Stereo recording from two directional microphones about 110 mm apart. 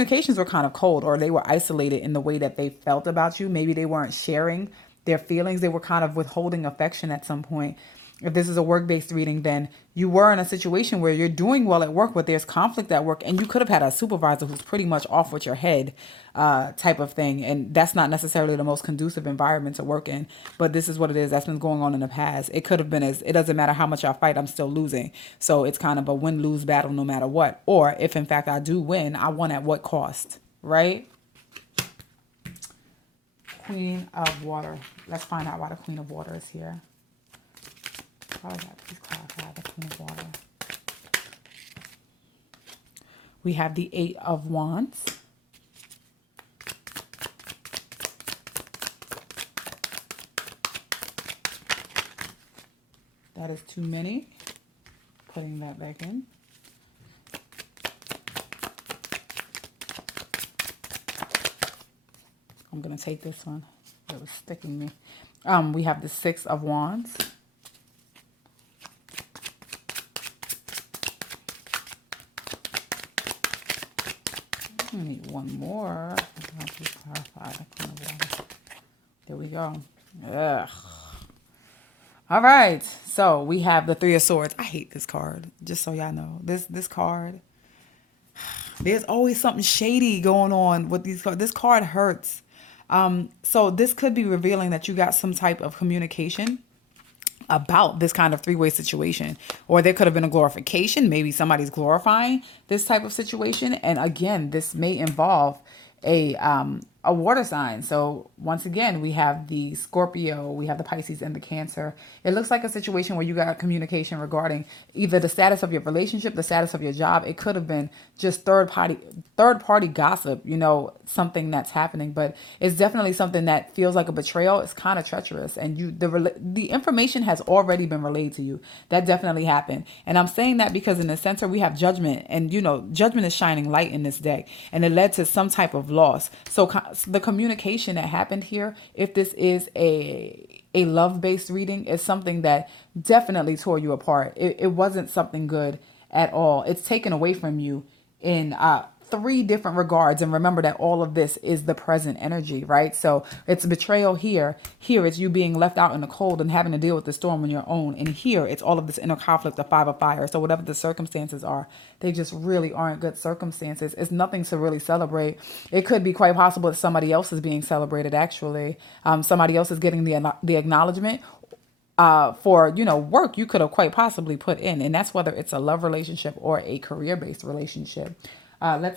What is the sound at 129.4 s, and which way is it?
Speech, 60° left (ahead or behind).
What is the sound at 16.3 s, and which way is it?
Speech, 45° left (ahead or behind).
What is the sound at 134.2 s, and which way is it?
Speech, 70° left (ahead or behind).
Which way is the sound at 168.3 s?
35° left (ahead or behind).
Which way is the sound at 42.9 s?
65° left (ahead or behind).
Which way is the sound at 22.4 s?
60° left (ahead or behind).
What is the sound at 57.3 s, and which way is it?
Shuffling cards, 5° left (ahead or behind).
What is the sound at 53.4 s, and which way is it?
Speech, 45° left (ahead or behind).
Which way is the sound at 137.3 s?
50° left (ahead or behind).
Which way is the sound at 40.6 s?
Centre (ahead or behind).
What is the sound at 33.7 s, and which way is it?
Speech, 35° left (ahead or behind).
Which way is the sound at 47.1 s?
10° left (ahead or behind).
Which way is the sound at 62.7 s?
60° left (ahead or behind).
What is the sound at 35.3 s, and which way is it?
Speech, 35° left (ahead or behind).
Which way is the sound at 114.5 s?
40° left (ahead or behind).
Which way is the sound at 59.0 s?
Centre (ahead or behind).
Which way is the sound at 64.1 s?
40° left (ahead or behind).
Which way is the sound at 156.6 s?
50° left (ahead or behind).